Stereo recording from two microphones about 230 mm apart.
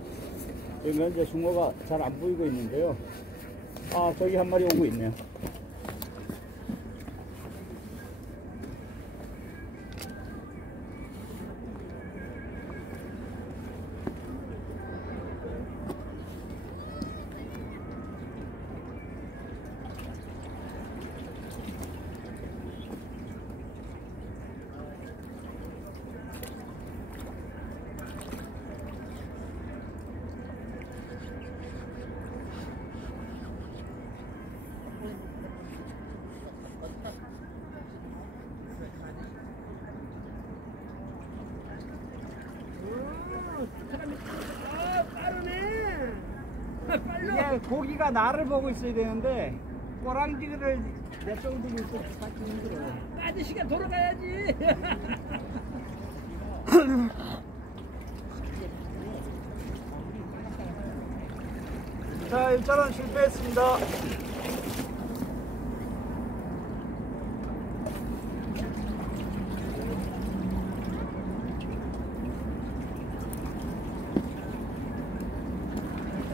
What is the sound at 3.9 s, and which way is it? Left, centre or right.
Speech, left.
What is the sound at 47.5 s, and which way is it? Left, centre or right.
Speech, centre.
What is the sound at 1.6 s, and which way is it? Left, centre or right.
Rub, left.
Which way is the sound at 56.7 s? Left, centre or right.
Centre.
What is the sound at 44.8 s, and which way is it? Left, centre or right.
Boat, right.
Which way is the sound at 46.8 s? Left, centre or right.
Right.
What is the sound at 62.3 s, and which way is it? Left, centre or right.
Speech, centre.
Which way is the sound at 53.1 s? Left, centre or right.
Right.